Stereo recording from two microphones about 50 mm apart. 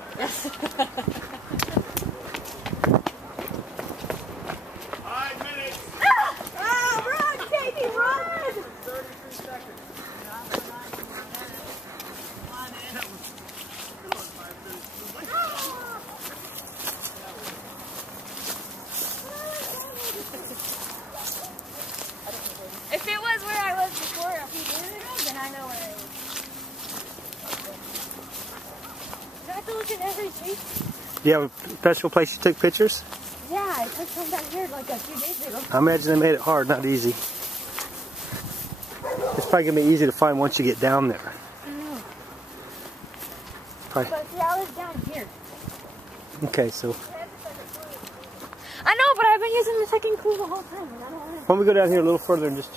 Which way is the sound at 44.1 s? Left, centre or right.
Centre.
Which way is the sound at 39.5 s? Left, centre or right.
Right.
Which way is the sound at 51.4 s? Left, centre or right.
Right.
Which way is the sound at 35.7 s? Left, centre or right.
Right.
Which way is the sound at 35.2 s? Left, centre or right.
Centre.